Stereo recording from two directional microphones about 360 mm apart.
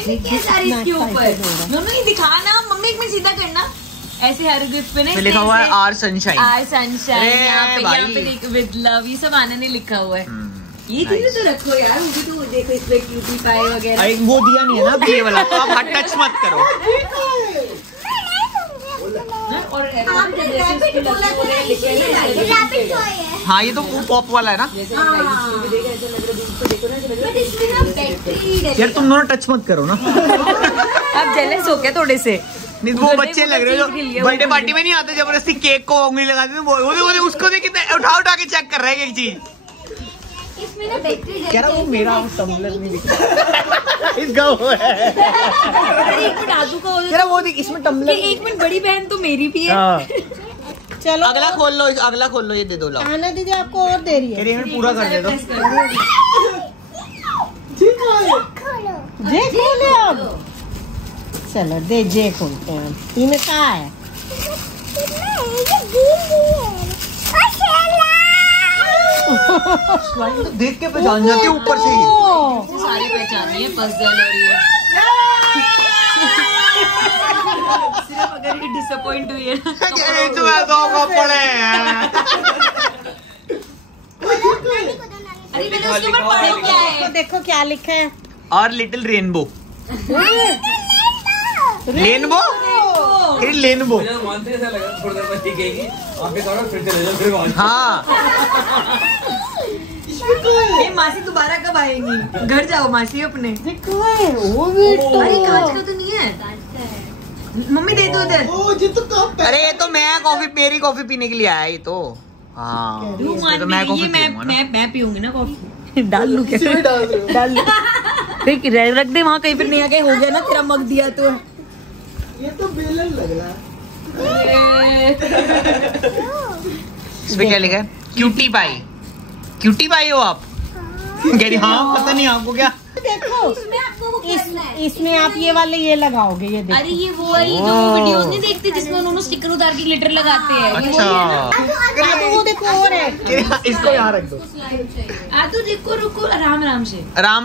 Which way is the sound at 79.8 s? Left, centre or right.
Centre.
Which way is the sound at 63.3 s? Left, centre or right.
Centre.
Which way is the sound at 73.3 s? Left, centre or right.
Centre.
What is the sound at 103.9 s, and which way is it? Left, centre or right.
Speech, centre.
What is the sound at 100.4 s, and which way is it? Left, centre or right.
A woman's voice, centre.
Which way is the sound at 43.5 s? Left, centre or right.
Centre.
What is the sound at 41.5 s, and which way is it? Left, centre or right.
Speech, centre.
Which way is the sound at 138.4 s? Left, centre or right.
Centre.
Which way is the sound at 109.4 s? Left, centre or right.
Centre.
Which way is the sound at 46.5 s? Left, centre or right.
Centre.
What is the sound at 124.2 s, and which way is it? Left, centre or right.
A child's voice, right.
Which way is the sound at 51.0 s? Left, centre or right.
Centre.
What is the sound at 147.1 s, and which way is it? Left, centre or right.
A woman's voice, centre.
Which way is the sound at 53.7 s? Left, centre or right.
Centre.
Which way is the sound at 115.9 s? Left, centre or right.
Centre.